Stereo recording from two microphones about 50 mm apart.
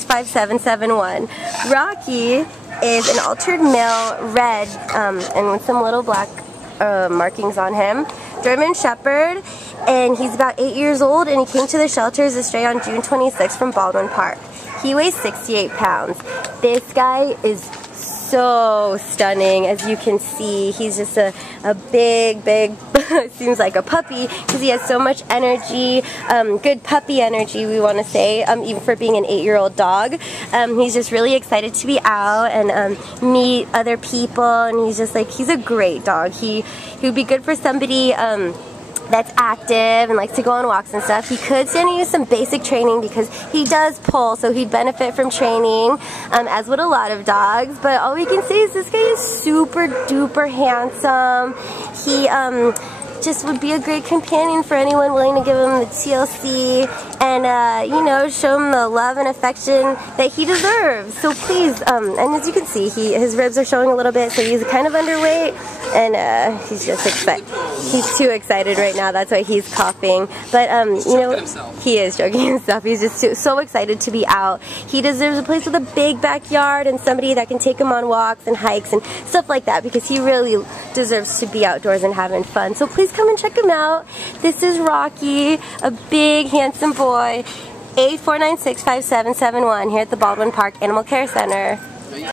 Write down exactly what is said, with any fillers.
five seven seven one. Rocky is an altered male, red, um, and with some little black uh, markings on him. German Shepherd, and he's about eight years old, and he came to the shelter as a stray on June twenty-sixth from Baldwin Park. He weighs sixty-eight pounds. This guy is so stunning, as you can see. He's just a, a big, big, seems like a puppy, because he has so much energy, um, good puppy energy, we want to say, um, even for being an eight-year-old dog. Um, he's just really excited to be out and um, meet other people, and he's just like, he's a great dog. He, he would be good for somebody um, that's active and likes to go on walks and stuff. He could stand to use some basic training because he does pull, so he'd benefit from training, um, as would a lot of dogs. But all we can say is this guy is super duper handsome. He um, just would be a great companion for anyone willing to give him the T L C and uh, you know, show him the love and affection that he deserves. So please, um, and as you can see, he his ribs are showing a little bit, so he's kind of underweight, and uh, he's just excited. He's too excited right now. That's why he's coughing. But um, you know, he is joking himself. He's just too, so excited to be out. He deserves a place with a big backyard and somebody that can take him on walks and hikes and stuff like that, because he really deserves to be outdoors and having fun. So please come and check him out. This is Rocky, a big, handsome boy. eight four nine six, five seven seven one here at the Baldwin Park Animal Care Center.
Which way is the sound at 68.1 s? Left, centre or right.
Right.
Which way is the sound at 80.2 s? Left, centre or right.
Right.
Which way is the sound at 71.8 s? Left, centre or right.
Right.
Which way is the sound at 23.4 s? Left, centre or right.
Right.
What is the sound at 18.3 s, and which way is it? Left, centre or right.
Speech, right.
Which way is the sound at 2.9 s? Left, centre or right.
Centre.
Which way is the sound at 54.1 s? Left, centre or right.
Centre.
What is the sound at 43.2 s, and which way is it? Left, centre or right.
Speech, right.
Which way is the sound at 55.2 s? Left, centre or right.
Right.